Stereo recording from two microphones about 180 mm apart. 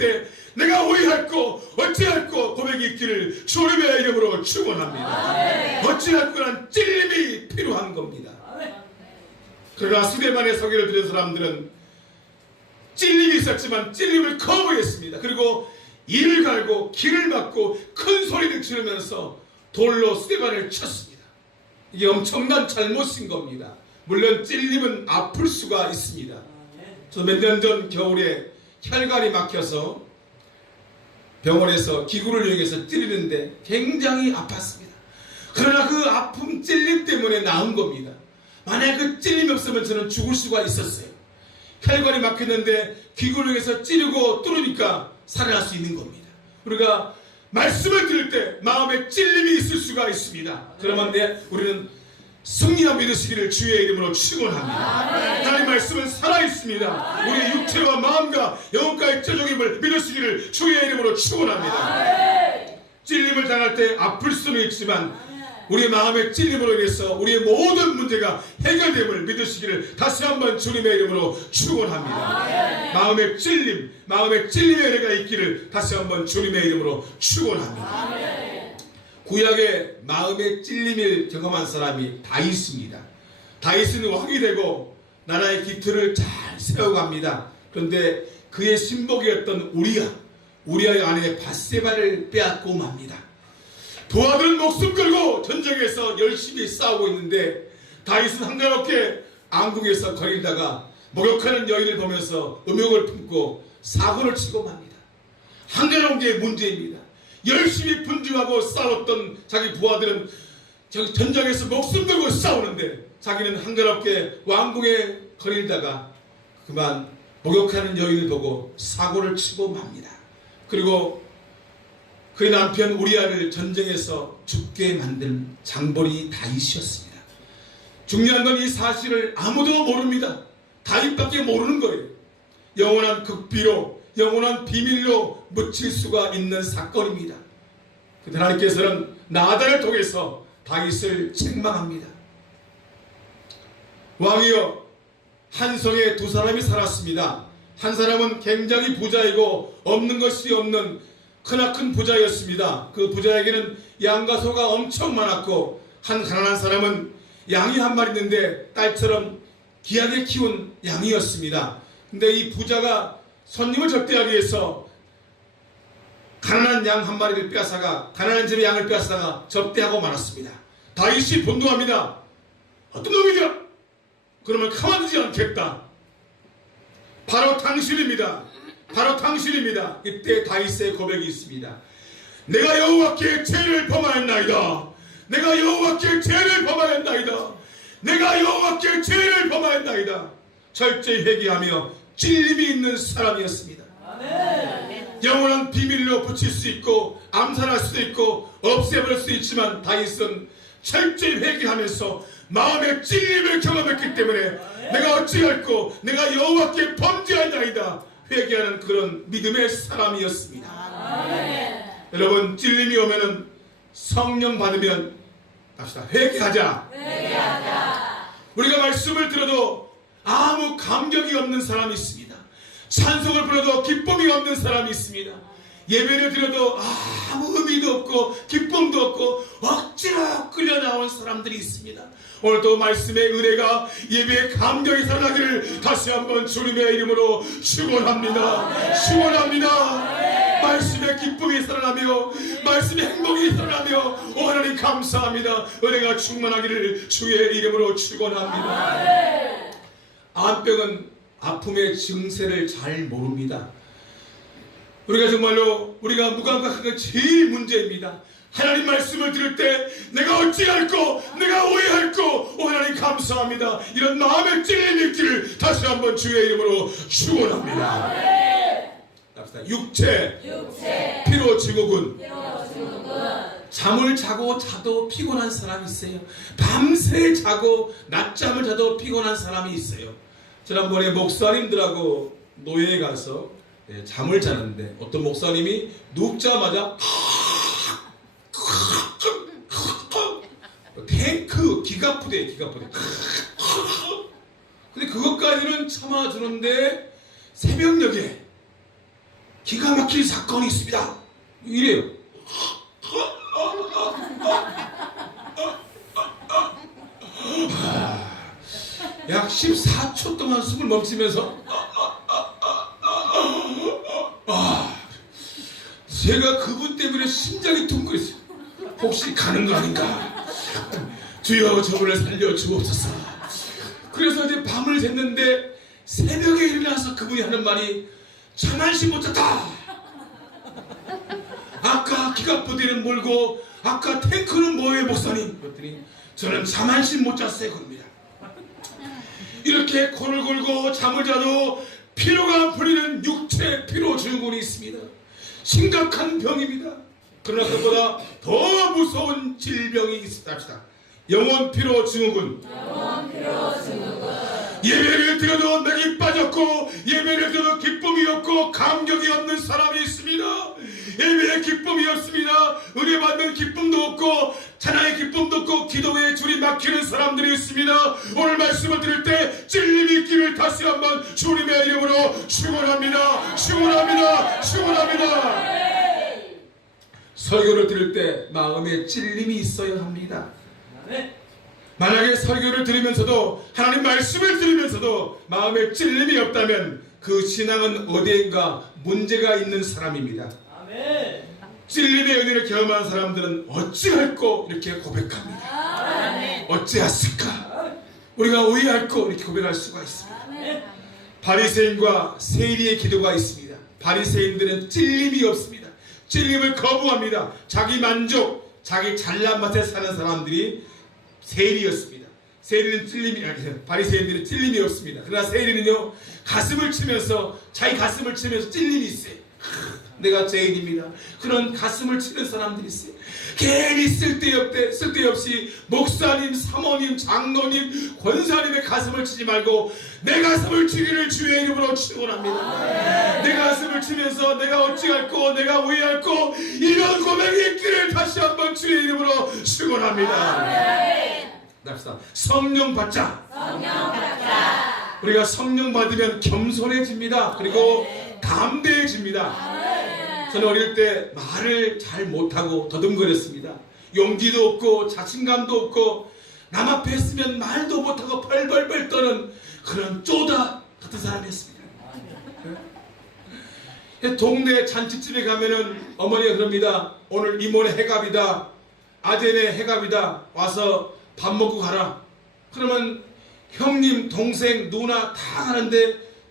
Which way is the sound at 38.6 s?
60° left (ahead or behind).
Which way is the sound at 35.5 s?
60° left (ahead or behind).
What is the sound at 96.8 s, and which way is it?
Speech, 60° left (ahead or behind).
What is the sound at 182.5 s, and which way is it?
A man's voice, 60° left (ahead or behind).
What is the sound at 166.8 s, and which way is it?
A man's voice, 60° left (ahead or behind).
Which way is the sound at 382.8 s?
60° left (ahead or behind).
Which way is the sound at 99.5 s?
60° left (ahead or behind).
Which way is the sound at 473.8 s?
60° left (ahead or behind).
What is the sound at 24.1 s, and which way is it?
A man's voice, 60° left (ahead or behind).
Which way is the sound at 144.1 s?
60° left (ahead or behind).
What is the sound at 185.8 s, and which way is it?
A man's voice, 60° left (ahead or behind).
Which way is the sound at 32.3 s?
60° left (ahead or behind).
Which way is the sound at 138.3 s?
60° left (ahead or behind).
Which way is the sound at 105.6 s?
60° left (ahead or behind).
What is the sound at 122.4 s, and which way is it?
Speech, 60° left (ahead or behind).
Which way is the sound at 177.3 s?
60° left (ahead or behind).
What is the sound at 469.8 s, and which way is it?
A man's voice, 60° left (ahead or behind).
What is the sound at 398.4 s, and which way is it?
A man's voice, 60° left (ahead or behind).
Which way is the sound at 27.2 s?
60° left (ahead or behind).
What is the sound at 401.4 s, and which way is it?
A man's voice, 60° left (ahead or behind).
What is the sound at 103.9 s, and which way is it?
Speech, 60° left (ahead or behind).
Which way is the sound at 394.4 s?
60° left (ahead or behind).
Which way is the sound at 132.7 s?
60° left (ahead or behind).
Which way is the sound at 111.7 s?
60° left (ahead or behind).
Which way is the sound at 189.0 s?
60° left (ahead or behind).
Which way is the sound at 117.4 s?
60° left (ahead or behind).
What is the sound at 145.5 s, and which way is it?
A man's voice, 60° left (ahead or behind).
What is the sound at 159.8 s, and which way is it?
A man's voice, 60° left (ahead or behind).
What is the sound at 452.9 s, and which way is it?
A man's voice, 60° left (ahead or behind).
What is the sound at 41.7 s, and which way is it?
A man's voice, 60° left (ahead or behind).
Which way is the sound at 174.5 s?
60° left (ahead or behind).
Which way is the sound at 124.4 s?
60° left (ahead or behind).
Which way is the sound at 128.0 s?
60° left (ahead or behind).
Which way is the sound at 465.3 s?
60° left (ahead or behind).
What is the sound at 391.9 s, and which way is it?
A man's voice, 60° left (ahead or behind).